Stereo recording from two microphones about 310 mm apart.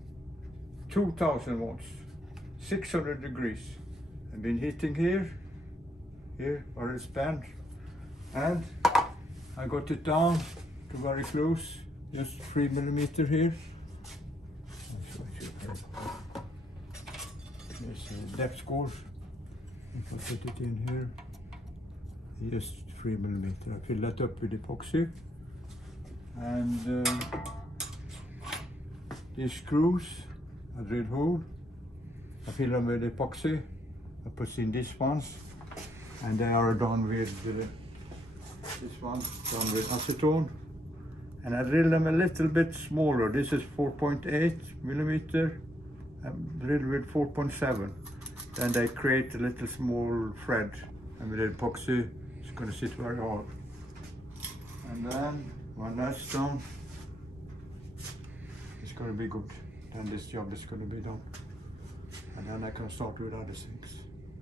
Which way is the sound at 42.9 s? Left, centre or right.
Centre.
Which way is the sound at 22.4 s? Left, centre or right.
Left.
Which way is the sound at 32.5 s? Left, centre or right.
Centre.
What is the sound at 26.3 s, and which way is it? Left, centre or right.
Speech, centre.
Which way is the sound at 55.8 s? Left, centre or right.
Centre.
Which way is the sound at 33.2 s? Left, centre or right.
Centre.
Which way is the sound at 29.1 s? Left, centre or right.
Centre.